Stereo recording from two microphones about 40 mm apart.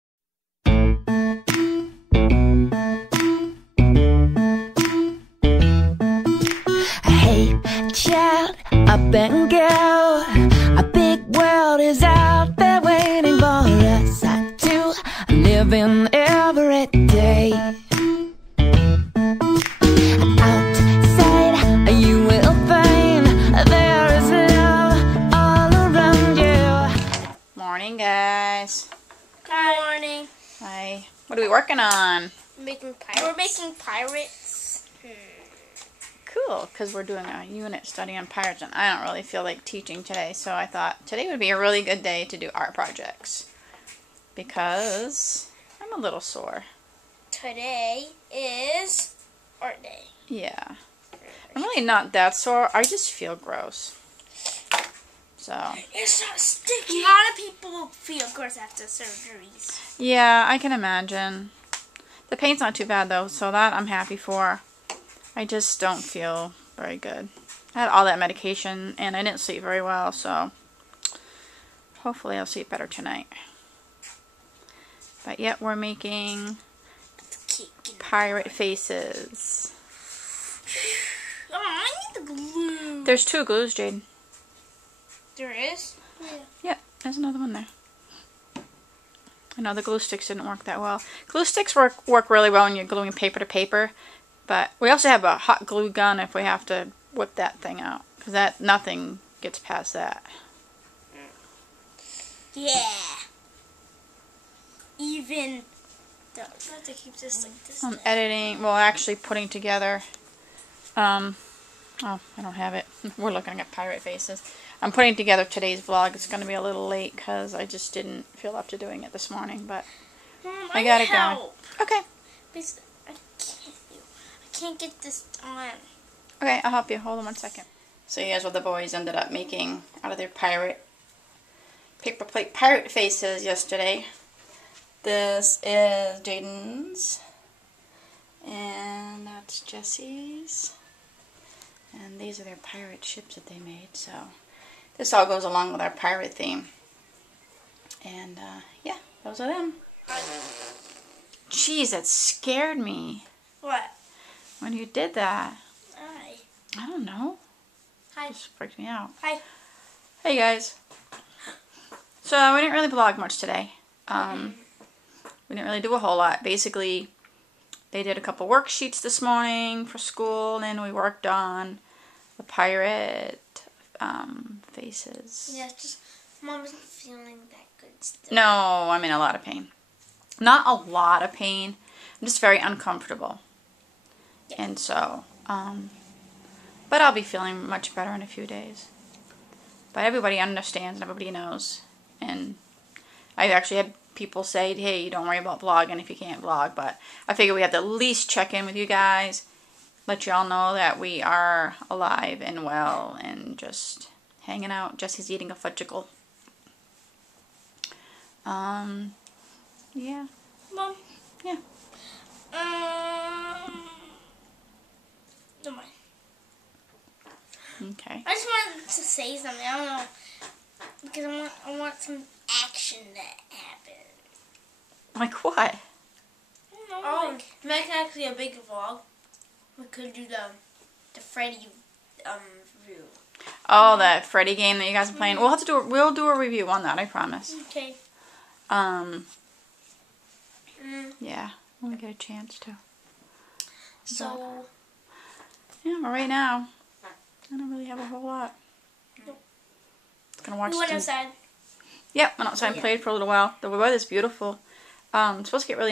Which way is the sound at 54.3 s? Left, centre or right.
Centre.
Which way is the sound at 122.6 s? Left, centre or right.
Centre.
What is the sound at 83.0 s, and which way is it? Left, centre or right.
Speech, right.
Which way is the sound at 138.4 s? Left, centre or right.
Centre.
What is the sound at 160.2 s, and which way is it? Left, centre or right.
Speech, centre.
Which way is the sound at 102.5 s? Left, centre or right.
Centre.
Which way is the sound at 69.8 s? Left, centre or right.
Right.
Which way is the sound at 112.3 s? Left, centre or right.
Centre.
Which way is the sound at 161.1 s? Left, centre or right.
Centre.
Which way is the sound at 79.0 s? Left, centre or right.
Centre.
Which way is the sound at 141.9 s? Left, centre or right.
Centre.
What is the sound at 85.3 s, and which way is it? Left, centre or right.
A woman's voice, centre.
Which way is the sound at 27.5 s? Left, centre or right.
Centre.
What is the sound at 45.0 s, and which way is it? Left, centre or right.
Speech, centre.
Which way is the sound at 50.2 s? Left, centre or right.
Centre.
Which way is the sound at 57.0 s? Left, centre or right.
Centre.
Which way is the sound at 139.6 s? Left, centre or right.
Centre.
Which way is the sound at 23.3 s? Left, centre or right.
Centre.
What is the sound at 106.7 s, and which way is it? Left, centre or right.
A woman's voice, centre.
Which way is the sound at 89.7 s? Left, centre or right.
Centre.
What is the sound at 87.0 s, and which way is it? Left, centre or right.
Speech, centre.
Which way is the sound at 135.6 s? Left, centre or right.
Left.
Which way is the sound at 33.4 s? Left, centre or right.
Centre.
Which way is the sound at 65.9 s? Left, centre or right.
Centre.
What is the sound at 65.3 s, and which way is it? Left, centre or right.
A woman's voice, centre.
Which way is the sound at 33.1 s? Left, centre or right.
Centre.